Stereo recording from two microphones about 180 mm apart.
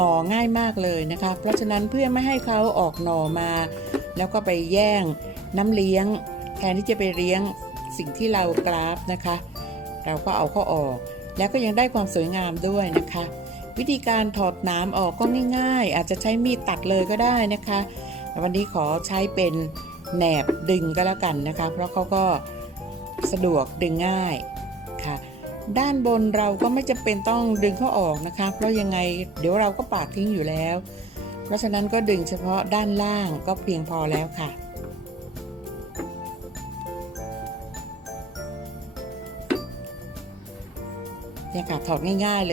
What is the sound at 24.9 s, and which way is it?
Music, 35° right (ahead or behind).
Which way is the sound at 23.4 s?
35° right (ahead or behind).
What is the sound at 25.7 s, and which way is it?
Speech, 35° right (ahead or behind).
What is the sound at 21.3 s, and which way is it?
Speech, 35° right (ahead or behind).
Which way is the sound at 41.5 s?
35° right (ahead or behind).